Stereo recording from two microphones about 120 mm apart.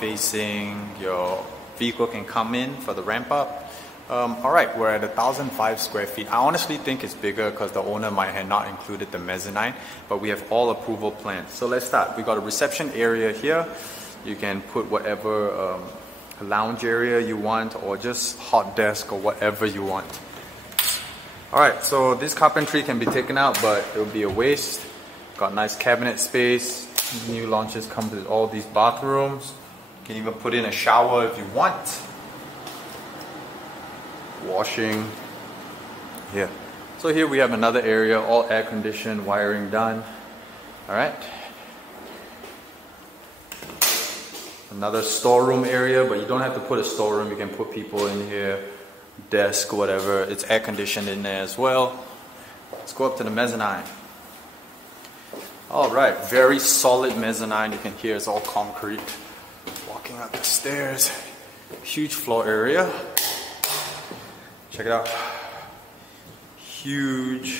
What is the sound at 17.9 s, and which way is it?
Speech, 15° right (ahead or behind).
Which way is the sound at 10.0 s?
5° right (ahead or behind).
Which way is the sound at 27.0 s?
20° right (ahead or behind).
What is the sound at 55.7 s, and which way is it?
A man's voice, 5° right (ahead or behind).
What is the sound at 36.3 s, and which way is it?
A man's voice, 10° right (ahead or behind).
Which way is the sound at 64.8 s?
10° right (ahead or behind).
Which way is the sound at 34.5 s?
15° right (ahead or behind).